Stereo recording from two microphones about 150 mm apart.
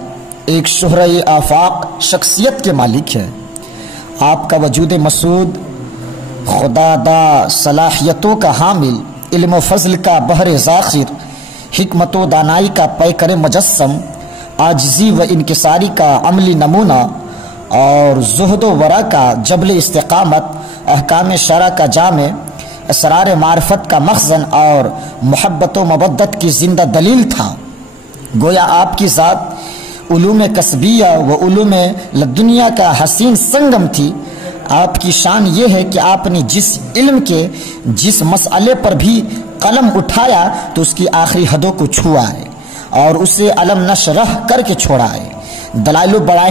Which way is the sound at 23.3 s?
35° right (ahead or behind).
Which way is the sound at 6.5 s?
40° right (ahead or behind).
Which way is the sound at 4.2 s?
45° right (ahead or behind).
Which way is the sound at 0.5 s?
40° right (ahead or behind).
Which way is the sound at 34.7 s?
40° right (ahead or behind).